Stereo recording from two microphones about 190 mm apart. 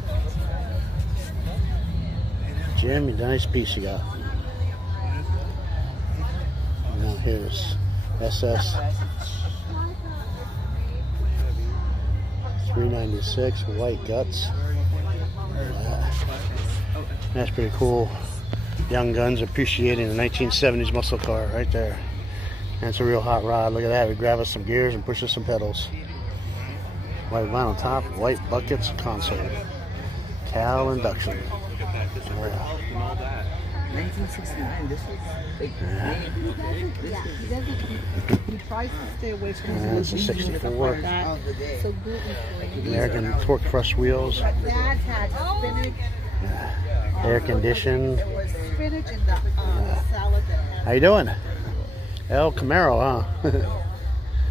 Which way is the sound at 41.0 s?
55° right (ahead or behind).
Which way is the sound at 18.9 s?
Centre (ahead or behind).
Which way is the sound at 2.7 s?
20° right (ahead or behind).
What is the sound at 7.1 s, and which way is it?
Speech, 25° right (ahead or behind).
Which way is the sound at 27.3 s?
15° right (ahead or behind).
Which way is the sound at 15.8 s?
25° right (ahead or behind).